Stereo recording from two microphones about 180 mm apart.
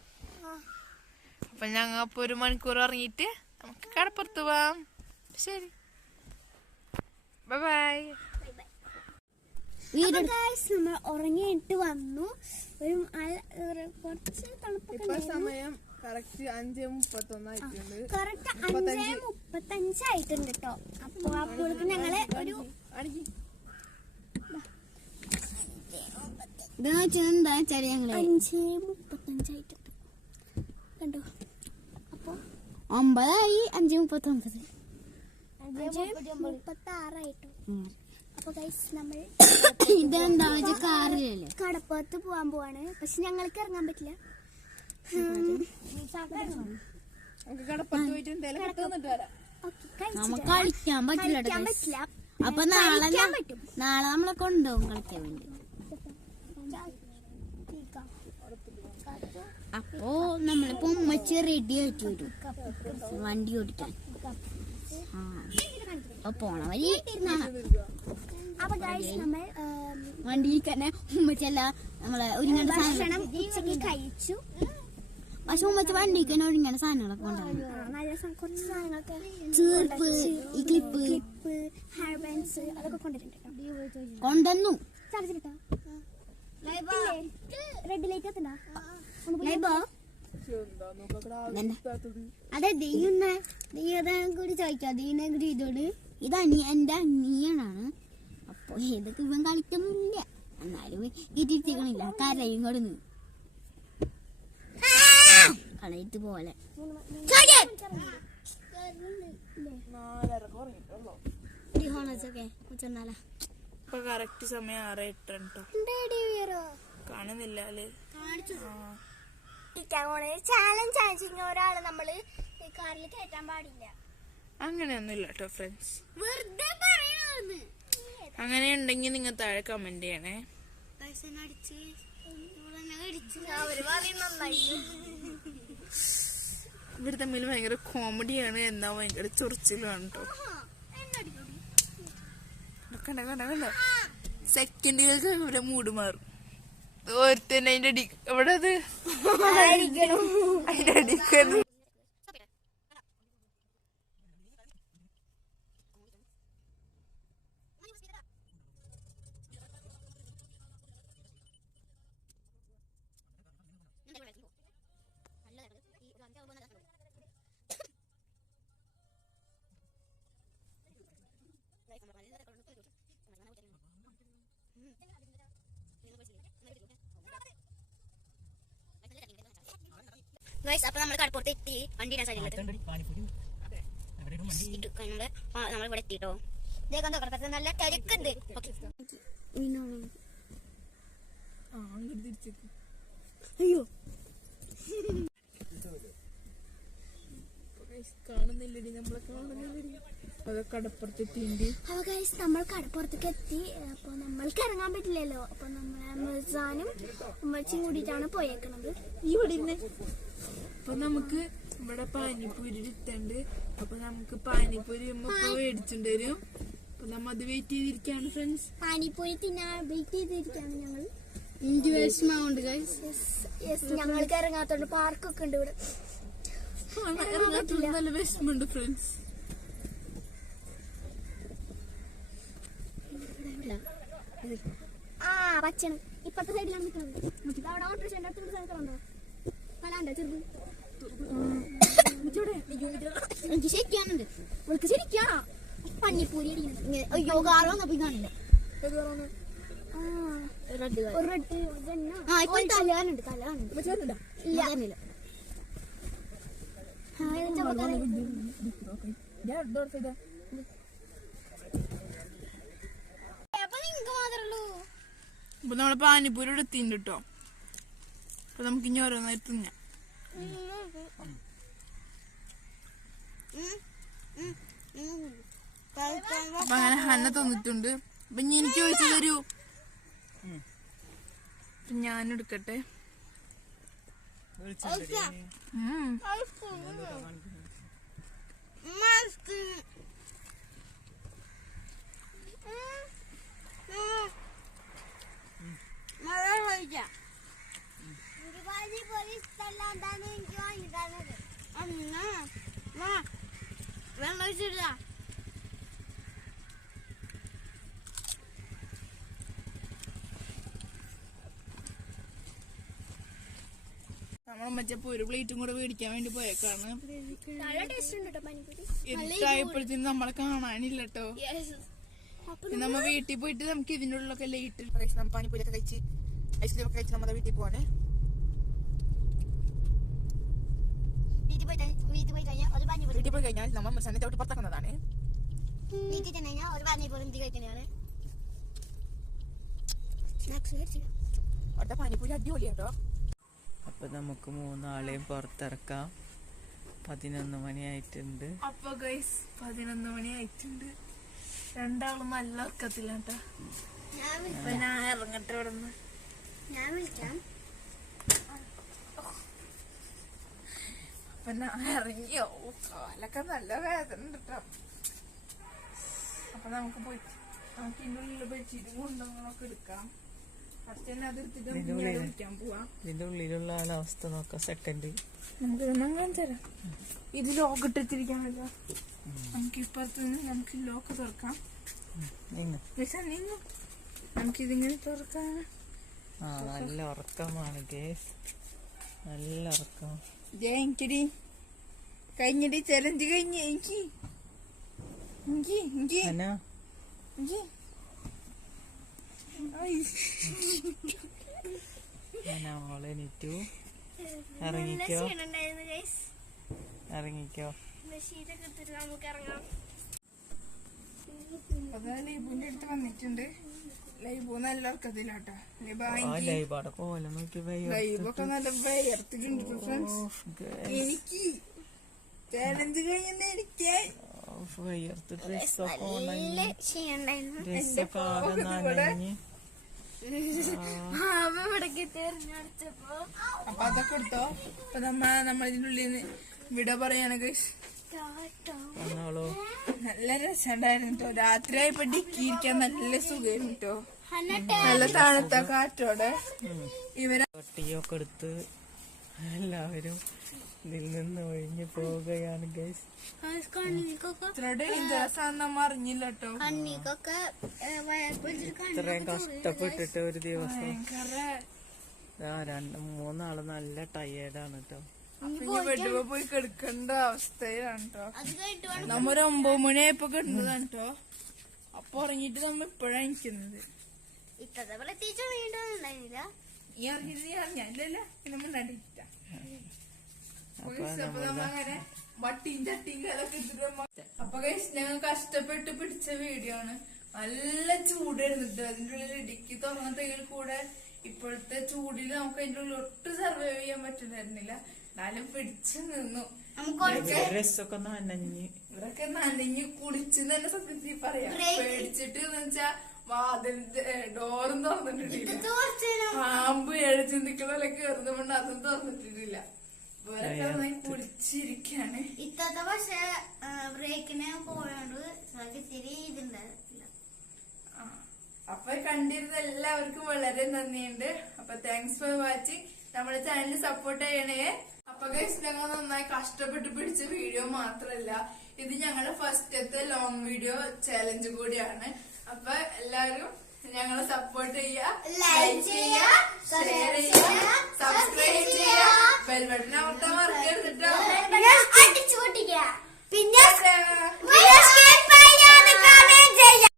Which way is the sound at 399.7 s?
65° left (ahead or behind).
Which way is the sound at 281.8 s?
Centre (ahead or behind).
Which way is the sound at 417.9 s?
50° left (ahead or behind).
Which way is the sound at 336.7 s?
30° left (ahead or behind).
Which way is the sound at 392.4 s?
50° left (ahead or behind).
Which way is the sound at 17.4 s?
Centre (ahead or behind).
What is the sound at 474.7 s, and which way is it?
A woman's voice, centre (ahead or behind).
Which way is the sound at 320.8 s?
Centre (ahead or behind).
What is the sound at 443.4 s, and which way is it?
A woman's voice, 30° left (ahead or behind).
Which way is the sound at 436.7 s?
45° left (ahead or behind).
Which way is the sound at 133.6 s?
10° right (ahead or behind).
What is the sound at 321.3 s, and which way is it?
Speech, 40° right (ahead or behind).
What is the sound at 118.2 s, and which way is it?
A child's voice, 25° right (ahead or behind).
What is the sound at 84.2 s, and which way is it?
Speech, 10° right (ahead or behind).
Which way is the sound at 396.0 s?
55° left (ahead or behind).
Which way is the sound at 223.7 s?
Centre (ahead or behind).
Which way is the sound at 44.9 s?
Centre (ahead or behind).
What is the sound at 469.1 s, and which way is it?
A man's voice, 30° right (ahead or behind).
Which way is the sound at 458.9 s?
15° left (ahead or behind).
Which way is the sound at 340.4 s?
50° right (ahead or behind).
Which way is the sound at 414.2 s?
60° left (ahead or behind).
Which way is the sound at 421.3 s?
60° left (ahead or behind).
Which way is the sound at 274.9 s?
15° left (ahead or behind).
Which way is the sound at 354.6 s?
Centre (ahead or behind).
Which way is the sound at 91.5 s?
15° right (ahead or behind).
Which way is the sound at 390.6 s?
45° left (ahead or behind).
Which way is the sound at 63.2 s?
10° right (ahead or behind).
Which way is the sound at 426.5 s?
20° left (ahead or behind).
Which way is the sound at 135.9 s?
15° left (ahead or behind).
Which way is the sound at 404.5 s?
10° left (ahead or behind).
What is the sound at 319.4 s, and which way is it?
Speech, 40° right (ahead or behind).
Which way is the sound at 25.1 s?
Centre (ahead or behind).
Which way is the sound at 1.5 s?
Centre (ahead or behind).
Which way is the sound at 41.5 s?
Centre (ahead or behind).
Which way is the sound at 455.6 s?
15° right (ahead or behind).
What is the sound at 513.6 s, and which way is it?
A man's voice, 5° left (ahead or behind).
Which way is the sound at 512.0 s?
10° right (ahead or behind).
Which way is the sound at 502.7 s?
5° right (ahead or behind).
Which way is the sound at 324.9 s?
10° left (ahead or behind).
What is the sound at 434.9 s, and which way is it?
A man's voice, 55° left (ahead or behind).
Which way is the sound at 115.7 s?
25° right (ahead or behind).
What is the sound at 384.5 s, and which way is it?
Speech, 65° left (ahead or behind).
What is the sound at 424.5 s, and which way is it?
Speech, centre (ahead or behind).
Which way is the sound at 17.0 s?
15° left (ahead or behind).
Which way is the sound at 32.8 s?
25° right (ahead or behind).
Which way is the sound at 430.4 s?
20° left (ahead or behind).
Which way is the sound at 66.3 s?
Centre (ahead or behind).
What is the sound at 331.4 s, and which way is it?
Vehicle, 35° left (ahead or behind).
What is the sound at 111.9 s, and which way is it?
A woman's voice, centre (ahead or behind).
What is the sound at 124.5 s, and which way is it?
Speech, 5° left (ahead or behind).